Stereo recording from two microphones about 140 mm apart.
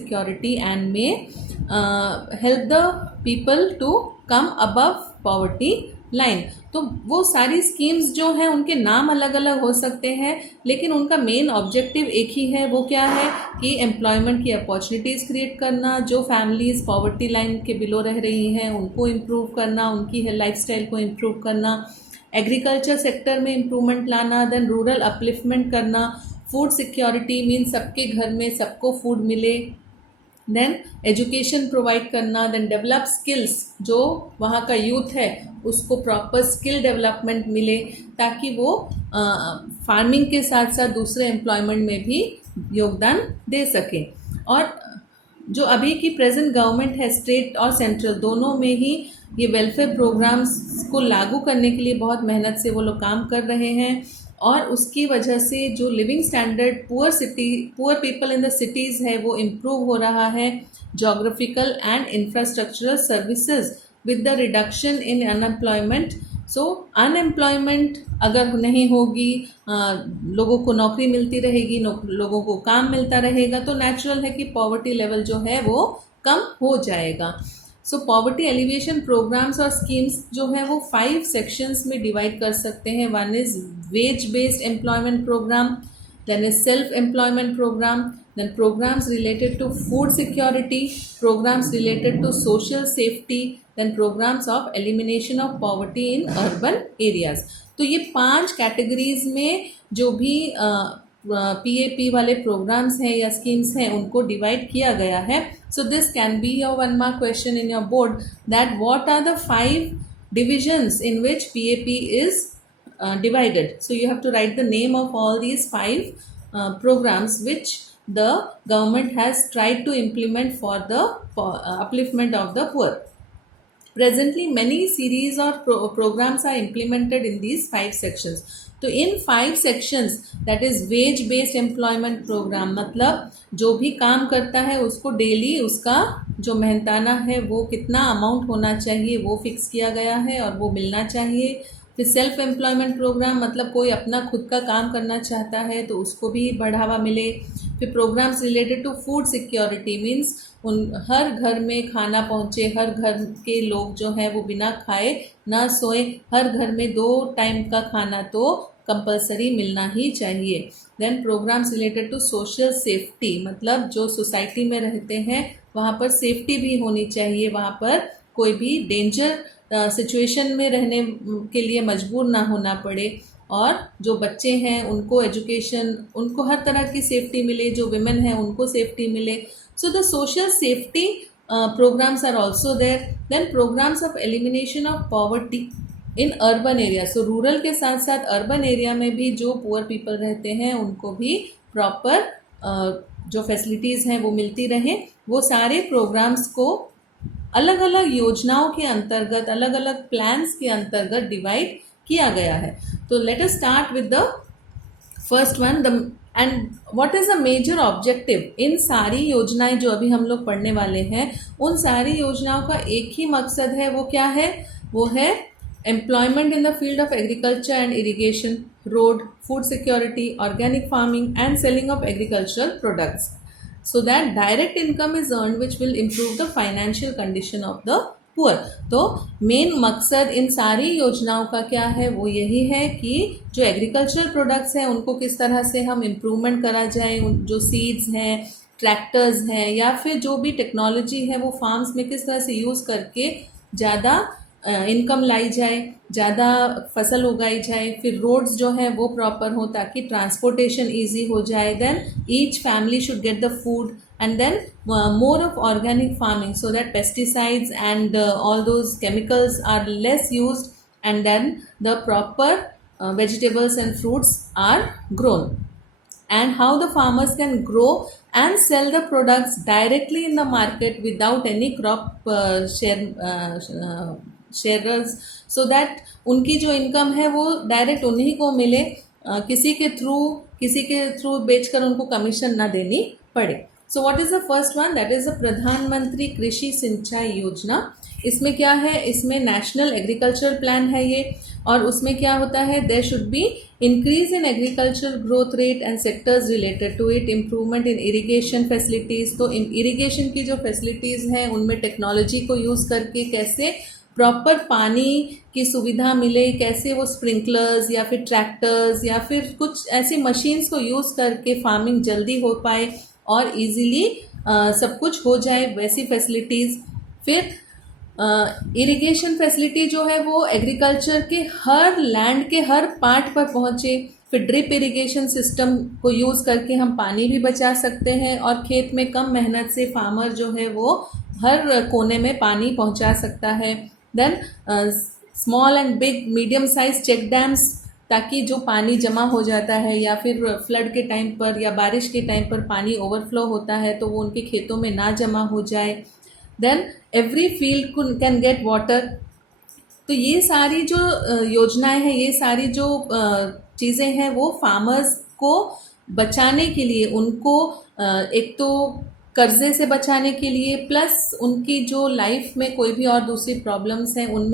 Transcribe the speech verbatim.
security and may uh, help the people to come above poverty line. तो वो सारी schemes जो हैं उनके नाम अलग अलग हो सकते हैं, लेकिन उनका मेन ऑब्जेक्टिव एक ही है. वो क्या है कि एम्प्लॉयमेंट की अपॉर्चुनिटीज़ क्रिएट करना, जो फैमिलीज़ पॉवर्टी लाइन के बिलो रह रही हैं उनको इम्प्रूव करना, उनकी लाइफस्टाइल को इम्प्रूव करना, एग्रीकल्चर सेक्टर में इम्प्रूवमेंट लाना, देन रूरल अपलिफ्टमेंट करना, फूड सिक्योरिटी मीन सबके घर में सबको फूड मिले, देन एजुकेशन प्रोवाइड करना, देन डेवलप स्किल्स, जो वहाँ का यूथ है उसको प्रॉपर स्किल डेवलपमेंट मिले ताकि वो फार्मिंग के साथ साथ दूसरे एम्प्लॉयमेंट में भी योगदान दे सके. और जो अभी की प्रेजेंट गवर्नमेंट है, स्टेट और सेंट्रल दोनों में ही ये वेलफेयर प्रोग्राम्स को लागू करने के लिए बहुत मेहनत से वो लोग काम कर रहे हैं. और उसकी वजह से जो living standard poor city poor people in the cities है वो इम्प्रूव हो रहा है. Geographical and infrastructural services with the reduction in unemployment. So unemployment अगर नहीं होगी, आ, लोगों को नौकरी मिलती रहेगी, लोगों को काम मिलता रहेगा, तो नेचुरल है कि पॉवर्टी लेवल जो है वो कम हो जाएगा. सो पॉवर्टी एलिवेशन प्रोग्राम्स और स्कीम्स जो है वो फाइव सेक्शंस में डिवाइड कर सकते हैं. One is veg based employment programme, then is self employment programme, then programmes related to food security, programmes related to social safety, then programmes of elimination of poverty in urban areas. तो ये पांच categories में जो भी P A P वाले programmes हैं या schemes हैं उनको डिवाइड किया गया है. So this can be your one mark question in your board that what are the five divisions in which P A P is divided. So you have to right the name of all these five programmes which the government has tried to implement for the uh, upliftment of the poor. Presently many series or pro programs are implemented in these five sections. तो in five sections that is veg based employment programme, मतलब जो भी काम करता है उसको daily उसका जो मेहनताना है वो कितना अमाउंट होना चाहिए वो फिक्स किया गया है और वो मिलना चाहिए. फिर सेल्फ एम्प्लॉयमेंट प्रोग्राम, मतलब कोई अपना खुद का काम करना चाहता है तो उसको भी बढ़ावा मिले. फिर programmes related to food security means उन हर घर में खाना पहुँचे, हर घर के लोग जो हैं वो बिना खाए ना सोए, हर घर में दो टाइम का खाना तो कंपलसरी मिलना ही चाहिए. Then programmes related to social safety, मतलब जो सोसाइटी में रहते हैं वहाँ पर सेफ्टी भी होनी चाहिए, वहाँ पर कोई भी डेंजर सिचुएशन uh, में रहने के लिए मजबूर ना होना पड़े. और जो बच्चे हैं उनको एजुकेशन, उनको हर तरह की सेफ्टी मिले, जो विमेन हैं उनको सेफ्टी मिले. So the social safety programmes are also there. Then programmes of elimination of poverty in urban area. So rural के साथ साथ अर्बन एरिया में भी जो पुअर पीपल रहते हैं उनको भी प्रॉपर uh, जो फैसिलिटीज़ हैं वो मिलती रहें. वो सारे प्रोग्राम्स को अलग अलग योजनाओं के अंतर्गत, अलग अलग प्लान्स के अंतर्गत डिवाइड किया गया है। तो let us start with the first one, the end what is the major objective. इन सारी योजनाएं जो अभी हम लोग पढ़ने वाले हैं, उन सारी योजनाओं का एक ही मकसद है। वो क्या है? वो है employment in the field of agriculture and irrigation, road, food security, organic farming and selling of agricultural products, so that direct income is earned which will improve the financial condition of the poor। तो main मकसद इन सारी योजनाओं का क्या है? वो यही है कि जो एग्रीकल्चरल प्रोडक्ट्स हैं उनको किस तरह से हम इम्प्रूवमेंट करा जाए, जो सीड्स हैं, ट्रैक्टर्स हैं, या फिर जो भी टेक्नोलॉजी है वो फार्म्स में किस तरह से यूज़ करके ज़्यादा इनकम लाई जाए, ज़्यादा फसल उगाई जाए। फिर रोड्स जो है वो प्रॉपर हो ताकि ट्रांसपोर्टेशन इजी हो जाए। Then each family should get the food and then more of organic farming so that pesticides and all those chemicals are less used and then the proper vegetables and fruits are grown, and how the farmers can grow and sell the products directly in the market without any crop uh, share uh, uh, sharers, so that उनकी जो income है वो direct उन्हीं को मिले, uh, किसी के through किसी के थ्रू बेचकर उनको कमीशन ना देनी पड़े। So what is the first one? That is the प्रधानमंत्री कृषि सिंचाई योजना। इसमें क्या है? इसमें नेशनल एग्रीकल्चरल प्लान है ये, और उसमें क्या होता है? There should be increase in agricultural growth rate and sectors related to it, improvement in irrigation facilities. तो इरिगेशन की जो फैसिलिटीज़ हैं उनमें टेक्नोलॉजी को यूज़ करके कैसे प्रॉपर पानी की सुविधा मिले, कैसे वो स्प्रिंकलर्स या फिर ट्रैक्टर्स या फिर कुछ ऐसी मशीन्स को यूज़ करके फार्मिंग जल्दी हो पाए और इजीली सब कुछ हो जाए, वैसी फैसिलिटीज़। फिर इरिगेशन फैसिलिटी जो है वो एग्रीकल्चर के हर लैंड के हर पार्ट पर पहुँचे। फिर ड्रिप इरिगेशन सिस्टम को यूज़ करके हम पानी भी बचा सकते हैं और खेत में कम मेहनत से फार्मर जो है वो हर कोने में पानी पहुँचा सकता है। Then small and big medium size check dams, ताकि जो पानी जमा हो जाता है या फिर फ्लड के टाइम पर या बारिश के टाइम पर पानी ओवरफ्लो होता है तो वो उनके खेतों में ना जमा हो जाए। Then every field can get water. तो ये सारी जो योजनाएं हैं, ये सारी जो चीज़ें हैं वो फार्मर्स को बचाने के लिए, उनको एक तो कर्जे से बचाने के लिए, प्लस उनकी जो लाइफ में कोई भी और दूसरी प्रॉब्लम्स हैं उनमें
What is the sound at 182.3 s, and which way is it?
A woman's voice, 45° left (ahead or behind).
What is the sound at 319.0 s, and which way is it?
A woman's voice, 35° left (ahead or behind).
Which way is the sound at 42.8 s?
50° left (ahead or behind).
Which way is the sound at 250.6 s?
45° left (ahead or behind).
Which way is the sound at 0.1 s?
40° left (ahead or behind).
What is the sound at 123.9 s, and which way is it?
Speech, 35° left (ahead or behind).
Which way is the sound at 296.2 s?
40° left (ahead or behind).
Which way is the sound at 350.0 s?
40° left (ahead or behind).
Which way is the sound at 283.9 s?
45° left (ahead or behind).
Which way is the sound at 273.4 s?
35° left (ahead or behind).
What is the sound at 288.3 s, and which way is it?
A woman's voice, 35° left (ahead or behind).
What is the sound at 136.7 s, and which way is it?
A woman's voice, 45° left (ahead or behind).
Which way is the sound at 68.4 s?
45° left (ahead or behind).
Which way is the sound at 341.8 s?
40° left (ahead or behind).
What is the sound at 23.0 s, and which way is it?
A woman's voice, 50° left (ahead or behind).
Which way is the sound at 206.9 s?
35° left (ahead or behind).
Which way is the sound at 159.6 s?
40° left (ahead or behind).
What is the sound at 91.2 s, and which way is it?
A woman's voice, 40° left (ahead or behind).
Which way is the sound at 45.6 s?
50° left (ahead or behind).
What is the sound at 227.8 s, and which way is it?
A woman's voice, 45° left (ahead or behind).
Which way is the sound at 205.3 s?
55° left (ahead or behind).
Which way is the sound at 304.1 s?
45° left (ahead or behind).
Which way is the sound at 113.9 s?
50° left (ahead or behind).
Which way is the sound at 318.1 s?
35° left (ahead or behind).